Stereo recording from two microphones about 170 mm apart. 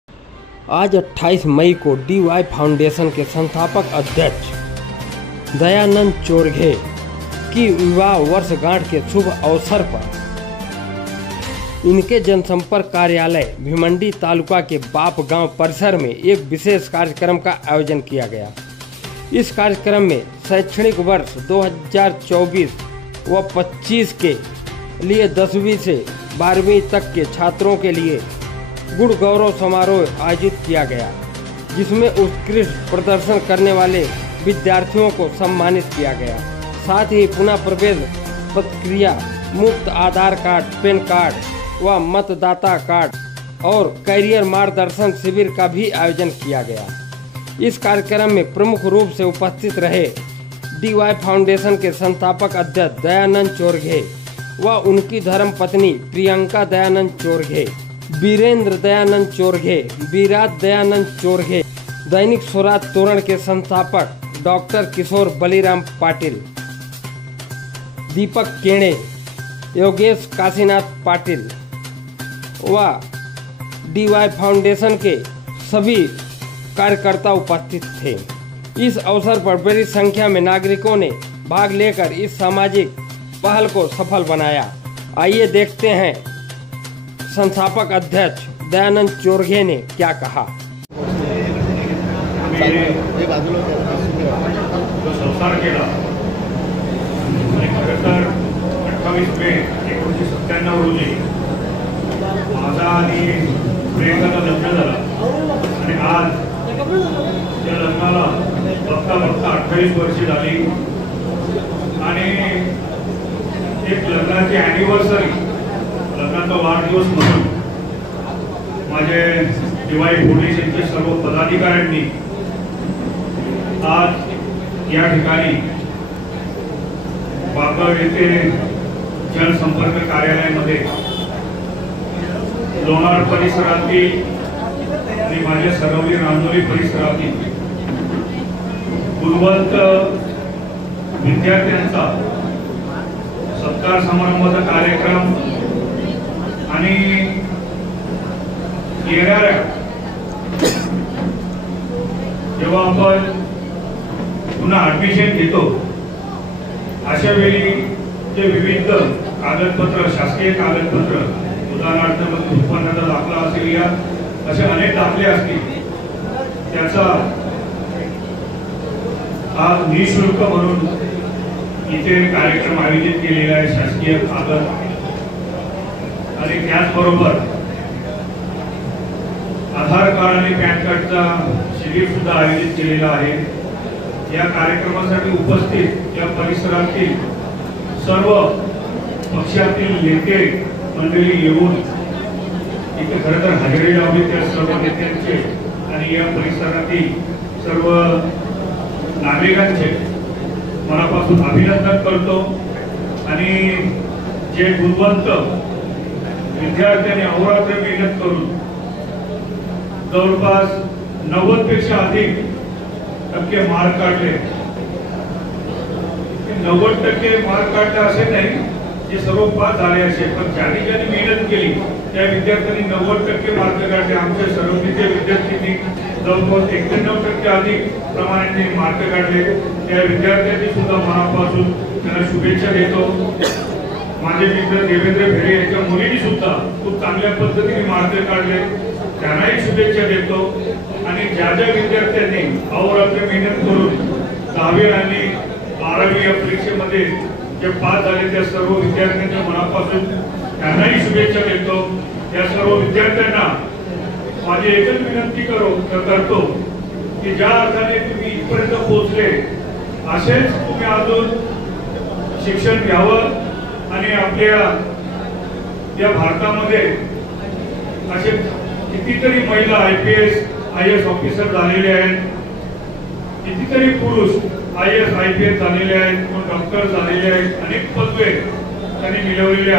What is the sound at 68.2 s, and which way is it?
Speech, 65° left (ahead or behind).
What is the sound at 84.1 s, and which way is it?
Speech, 60° left (ahead or behind).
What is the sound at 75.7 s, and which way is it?
Speech, 70° left (ahead or behind).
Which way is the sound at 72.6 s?
60° left (ahead or behind).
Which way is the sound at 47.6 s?
65° left (ahead or behind).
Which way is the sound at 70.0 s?
65° left (ahead or behind).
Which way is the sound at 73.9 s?
65° left (ahead or behind).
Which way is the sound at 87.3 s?
65° left (ahead or behind).